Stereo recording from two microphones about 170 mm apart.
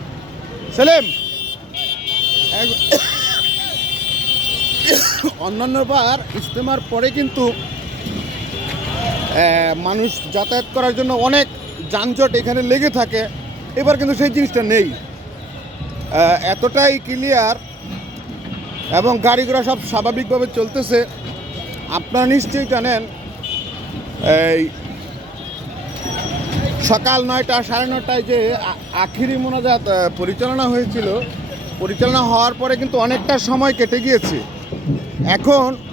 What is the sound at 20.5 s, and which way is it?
Speech, 30° right (ahead or behind).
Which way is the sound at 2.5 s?
20° right (ahead or behind).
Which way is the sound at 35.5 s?
15° right (ahead or behind).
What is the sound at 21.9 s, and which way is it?
Speech, 20° right (ahead or behind).